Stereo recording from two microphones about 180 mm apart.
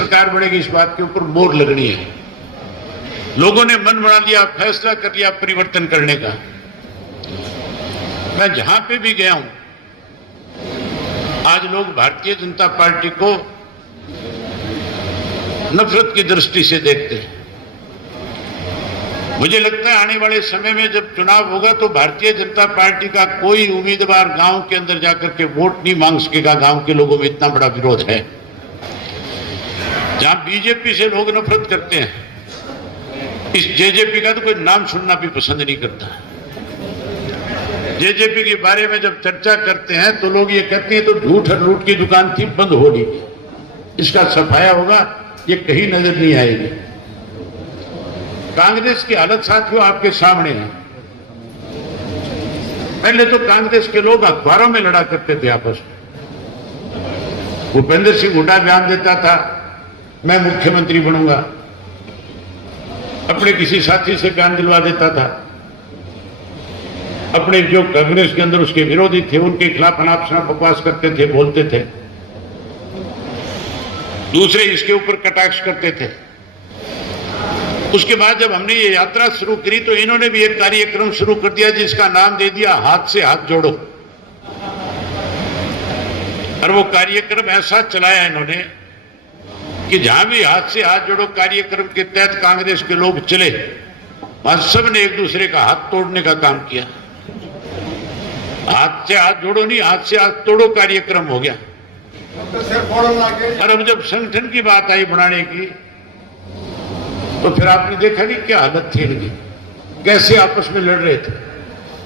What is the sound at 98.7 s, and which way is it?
A man's voice, 50° left (ahead or behind).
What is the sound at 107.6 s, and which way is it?
A man's voice, 50° left (ahead or behind).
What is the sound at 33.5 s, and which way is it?
A man's voice, 55° left (ahead or behind).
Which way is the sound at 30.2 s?
55° left (ahead or behind).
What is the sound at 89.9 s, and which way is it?
A man's voice, 50° left (ahead or behind).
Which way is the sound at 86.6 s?
50° left (ahead or behind).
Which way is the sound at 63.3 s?
50° left (ahead or behind).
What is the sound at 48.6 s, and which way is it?
A man's voice, 55° left (ahead or behind).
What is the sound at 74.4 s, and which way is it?
A man's voice, 45° left (ahead or behind).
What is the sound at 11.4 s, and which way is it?
A man's voice, 50° left (ahead or behind).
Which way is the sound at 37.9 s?
55° left (ahead or behind).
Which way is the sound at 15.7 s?
50° left (ahead or behind).